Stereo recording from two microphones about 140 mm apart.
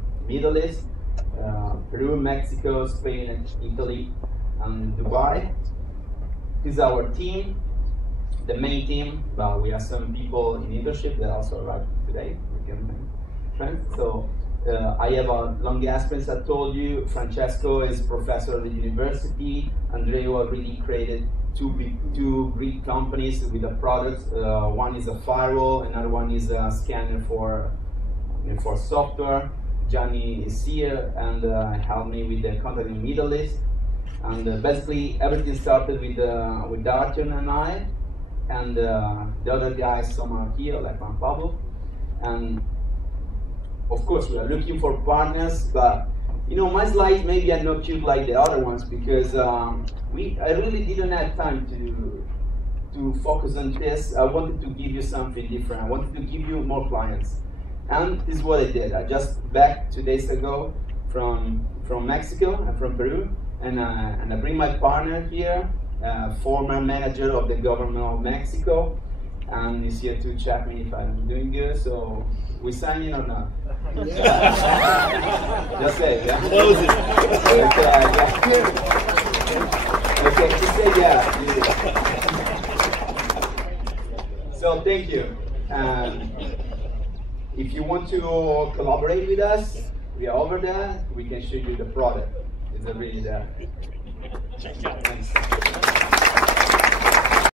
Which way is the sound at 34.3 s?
50° right (ahead or behind).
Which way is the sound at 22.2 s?
45° right (ahead or behind).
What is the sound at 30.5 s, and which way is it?
A man's voice, 50° right (ahead or behind).